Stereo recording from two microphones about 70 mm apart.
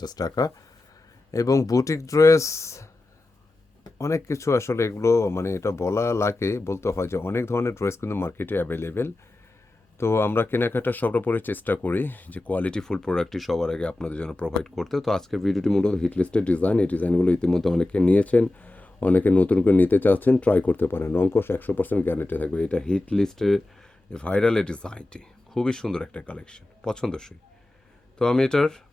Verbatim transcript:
পঞ্চাশ টাকা। এবং বুটিক ড্রেস অনেক কিছু আসলে এগুলো মানে এটা বলা লাগে, বলতে হয় যে অনেক ধরনের ড্রেস কিন্তু মার্কেটে অ্যাভেলেবেল। তো আমরা কেনাকাটা সর্বোপরি চেষ্টা করি যে কোয়ালিটিফুল প্রোডাক্টটি সবার আগে আপনাদের জন্য প্রোভাইড করতে। তো আজকের ভিডিওটি মূলত হিট লিস্টের ডিজাইন, এই ডিজাইনগুলো ইতিমধ্যে অনেকে নিয়েছেন, অনেকে নতুন করে নিতে চাচ্ছেন, ট্রাই করতে পারেন। রংকশ একশো পার্সেন্ট গ্যারান্টি থাকবে। এটা হিট লিস্টের ভাইরাল এই ডিজাইনটি খুবই সুন্দর একটা কালেকশন, পছন্দসই। তো আমি এটার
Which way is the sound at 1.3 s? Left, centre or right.
Left.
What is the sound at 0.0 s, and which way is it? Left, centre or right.
Speech, left.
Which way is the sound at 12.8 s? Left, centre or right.
Centre.